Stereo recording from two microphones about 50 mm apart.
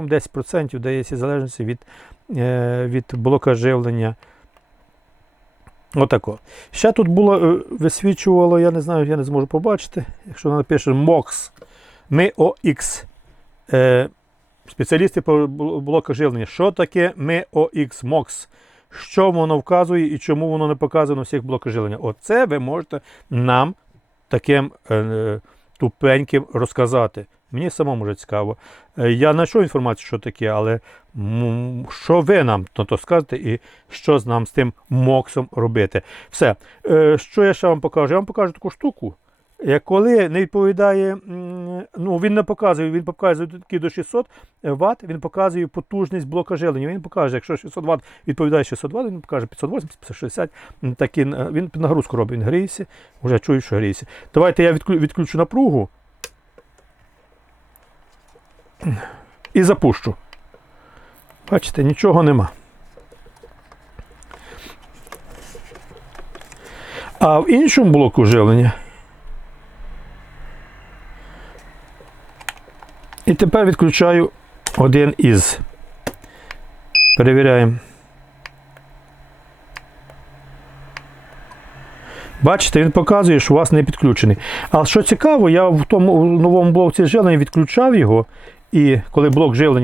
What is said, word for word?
десять процентів дається залежності від, від блока живлення. Отако. Ще тут було, висвічувало, я не знаю, я не зможу побачити, якщо напише мокс, ем і о ікс. Е, спеціалісти по блоку живлення. Що таке ем і о ікс, мокс? Що воно вказує і чому воно не показано на всіх блоках живлення? Оце ви можете нам таким е, тупеньким розказати. Мені самому вже цікаво. Я знайшов інформацію, що таке, але що ви нам на то скажете і що з нам з тим моксом робити. Все. Що я ще вам покажу? Я вам покажу таку штуку. Коли не відповідає, ну він не показує, він показує тільки до шістсот ватт, він показує потужність блока живлення. Він покаже, якщо шістсот ватт відповідає шістсот ватт, він покаже п'ятсот вісімдесят, п'ятсот шістдесят, такі, він нагрузку робить, він гріється, вже чую, що гріється. Давайте я відключу напругу і запущу. Бачите, нічого нема. А в іншому блоку живлення. І тепер відключаю один із. Перевіряємо. Бачите, він показує, що у вас не підключений. Але що цікаво, я в тому новому блоці живлення відключав його, і коли блок живлення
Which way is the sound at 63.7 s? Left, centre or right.
Centre.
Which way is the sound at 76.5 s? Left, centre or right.
Centre.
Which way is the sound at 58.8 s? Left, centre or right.
Centre.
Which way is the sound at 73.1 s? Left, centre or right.
Right.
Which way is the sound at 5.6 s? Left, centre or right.
Centre.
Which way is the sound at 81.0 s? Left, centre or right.
Centre.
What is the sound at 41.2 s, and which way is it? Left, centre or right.
Speech, centre.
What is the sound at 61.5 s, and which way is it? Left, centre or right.
Speech, centre.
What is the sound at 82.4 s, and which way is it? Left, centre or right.
Speech, centre.